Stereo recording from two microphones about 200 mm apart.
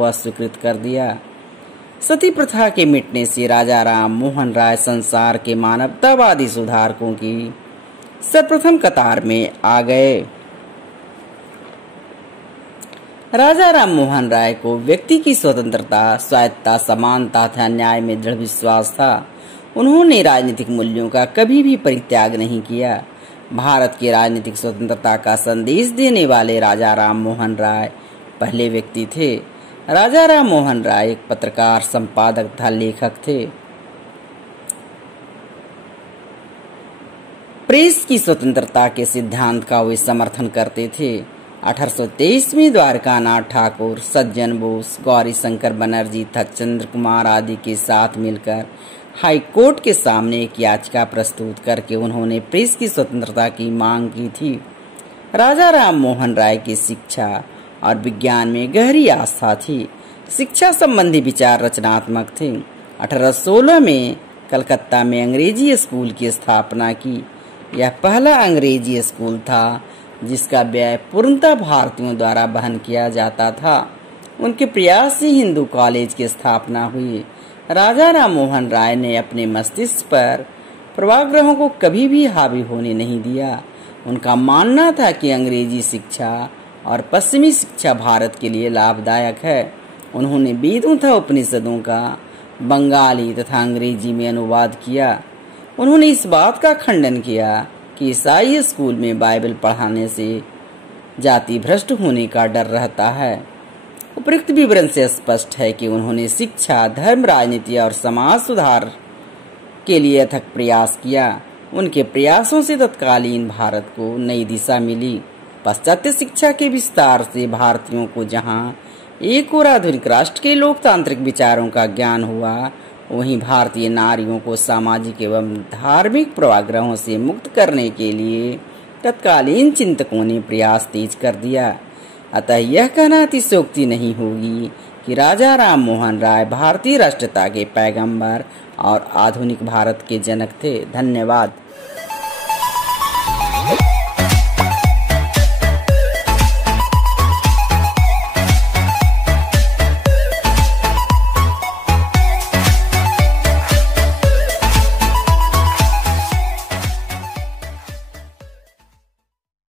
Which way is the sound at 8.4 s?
25° left (ahead or behind).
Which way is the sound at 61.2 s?
30° left (ahead or behind).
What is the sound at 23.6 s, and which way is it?
Speech, 25° left (ahead or behind).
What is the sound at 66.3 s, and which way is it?
Speech, 30° left (ahead or behind).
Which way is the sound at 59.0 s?
30° left (ahead or behind).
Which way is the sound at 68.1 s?
50° left (ahead or behind).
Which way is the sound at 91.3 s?
30° left (ahead or behind).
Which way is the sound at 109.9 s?
25° left (ahead or behind).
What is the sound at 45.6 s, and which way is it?
Speech, 25° left (ahead or behind).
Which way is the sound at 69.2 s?
30° left (ahead or behind).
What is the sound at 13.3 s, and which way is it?
Speech, 25° left (ahead or behind).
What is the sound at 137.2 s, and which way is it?
Speech, 25° left (ahead or behind).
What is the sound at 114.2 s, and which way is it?
Speech, 25° left (ahead or behind).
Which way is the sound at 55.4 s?
25° left (ahead or behind).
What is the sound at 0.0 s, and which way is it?
Speech, 30° left (ahead or behind).